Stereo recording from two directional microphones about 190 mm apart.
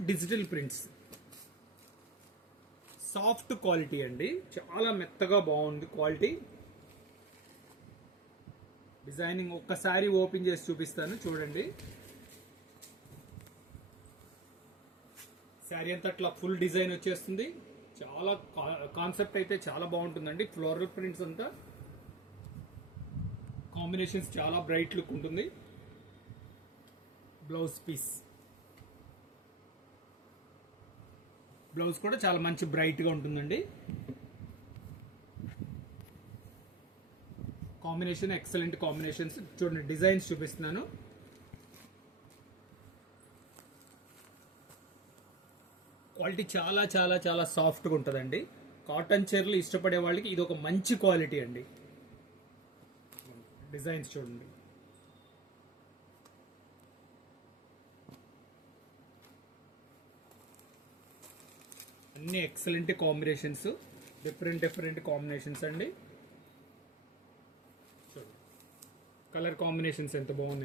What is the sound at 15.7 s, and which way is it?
Speech, 40° left (ahead or behind).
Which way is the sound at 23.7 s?
35° left (ahead or behind).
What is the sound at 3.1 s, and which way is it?
Speech, 35° left (ahead or behind).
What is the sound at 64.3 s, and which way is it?
Speech, 20° left (ahead or behind).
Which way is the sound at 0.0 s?
20° left (ahead or behind).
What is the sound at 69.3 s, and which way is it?
Speech, 50° left (ahead or behind).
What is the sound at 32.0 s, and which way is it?
Speech, 55° left (ahead or behind).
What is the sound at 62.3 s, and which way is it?
Speech, 55° left (ahead or behind).